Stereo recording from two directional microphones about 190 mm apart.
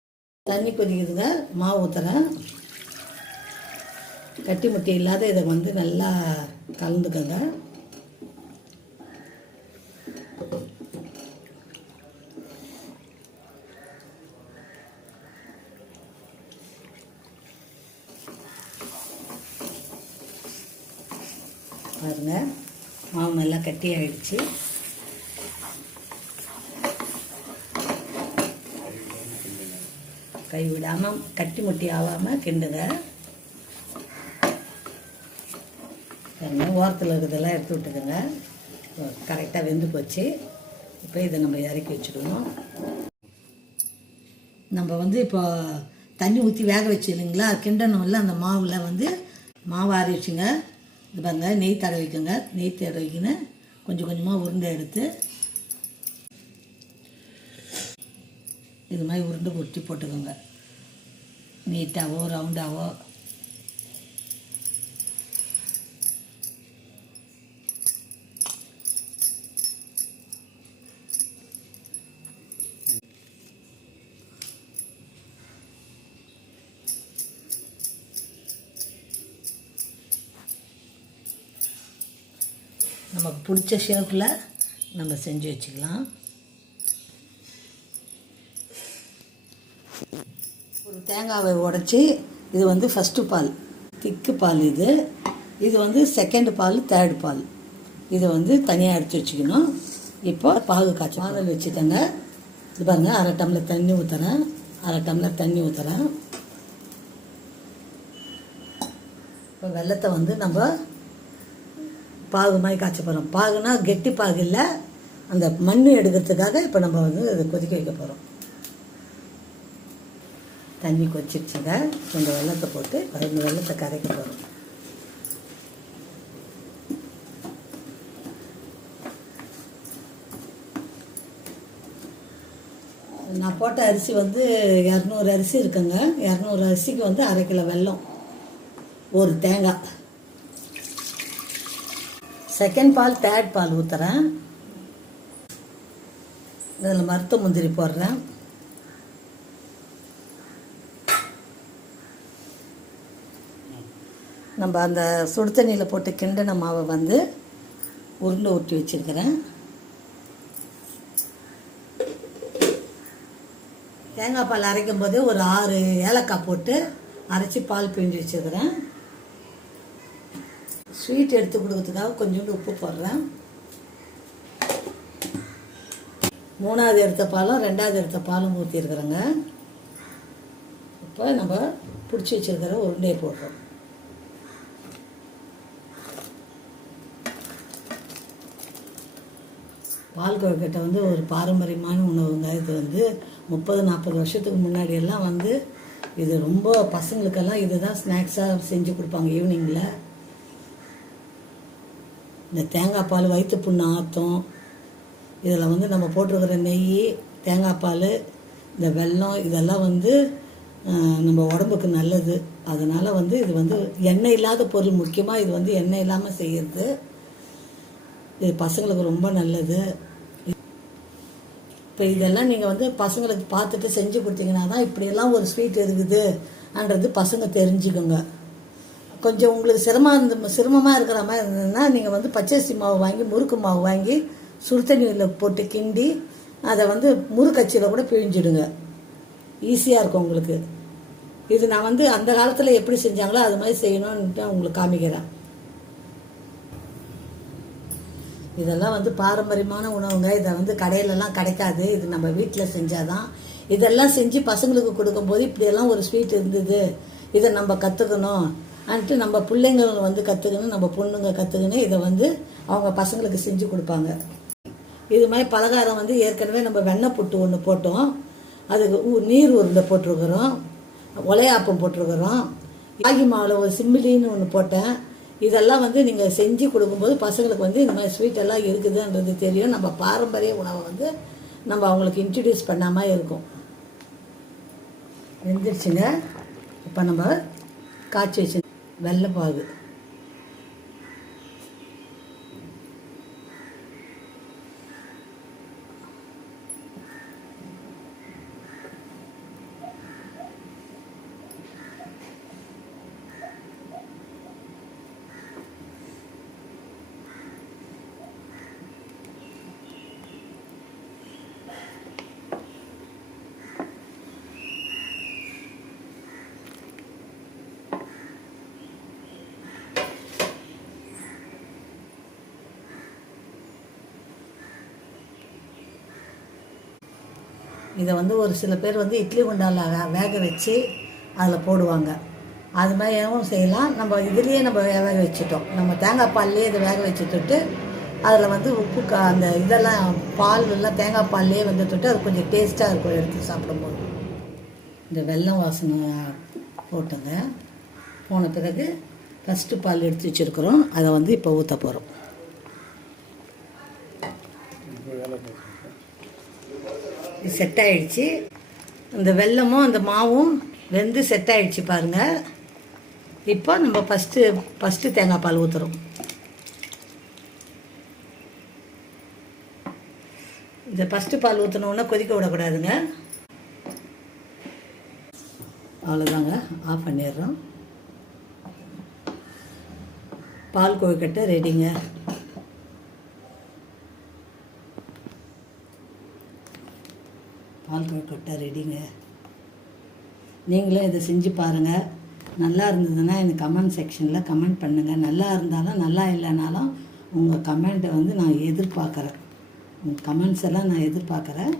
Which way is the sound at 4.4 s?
30° left (ahead or behind).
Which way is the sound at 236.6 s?
20° left (ahead or behind).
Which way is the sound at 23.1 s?
45° left (ahead or behind).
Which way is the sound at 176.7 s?
25° left (ahead or behind).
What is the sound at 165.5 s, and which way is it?
Speech, 10° left (ahead or behind).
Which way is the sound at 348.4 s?
50° left (ahead or behind).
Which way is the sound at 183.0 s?
30° left (ahead or behind).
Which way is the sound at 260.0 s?
25° left (ahead or behind).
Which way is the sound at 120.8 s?
10° left (ahead or behind).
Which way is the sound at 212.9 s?
35° left (ahead or behind).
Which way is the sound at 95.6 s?
35° left (ahead or behind).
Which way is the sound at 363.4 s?
30° left (ahead or behind).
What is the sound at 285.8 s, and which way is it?
A woman's voice, 15° left (ahead or behind).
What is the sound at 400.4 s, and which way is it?
Speech, 45° left (ahead or behind).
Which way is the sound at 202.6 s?
35° left (ahead or behind).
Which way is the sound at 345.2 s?
50° left (ahead or behind).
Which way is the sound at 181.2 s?
30° left (ahead or behind).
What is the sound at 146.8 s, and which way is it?
Speech, 20° left (ahead or behind).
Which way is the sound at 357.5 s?
45° left (ahead or behind).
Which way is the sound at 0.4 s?
25° left (ahead or behind).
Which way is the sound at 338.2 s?
15° left (ahead or behind).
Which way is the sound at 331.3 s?
15° left (ahead or behind).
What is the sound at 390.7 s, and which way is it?
Speech, 45° left (ahead or behind).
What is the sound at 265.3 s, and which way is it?
A woman's voice, 30° left (ahead or behind).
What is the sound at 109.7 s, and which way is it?
Speech, 20° left (ahead or behind).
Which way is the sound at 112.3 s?
10° left (ahead or behind).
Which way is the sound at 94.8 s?
35° left (ahead or behind).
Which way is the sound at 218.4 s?
35° left (ahead or behind).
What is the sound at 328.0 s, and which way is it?
Speech, 25° left (ahead or behind).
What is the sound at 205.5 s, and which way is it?
Speech, 35° left (ahead or behind).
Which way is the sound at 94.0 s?
35° left (ahead or behind).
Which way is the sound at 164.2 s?
10° left (ahead or behind).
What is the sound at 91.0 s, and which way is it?
A woman's voice, 25° left (ahead or behind).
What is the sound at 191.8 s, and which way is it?
Speech, 30° left (ahead or behind).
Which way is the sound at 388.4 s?
45° left (ahead or behind).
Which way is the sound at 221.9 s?
30° left (ahead or behind).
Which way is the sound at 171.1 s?
20° left (ahead or behind).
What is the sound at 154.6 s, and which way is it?
Speech, 15° left (ahead or behind).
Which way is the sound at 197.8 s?
35° left (ahead or behind).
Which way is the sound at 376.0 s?
40° left (ahead or behind).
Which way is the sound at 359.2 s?
35° left (ahead or behind).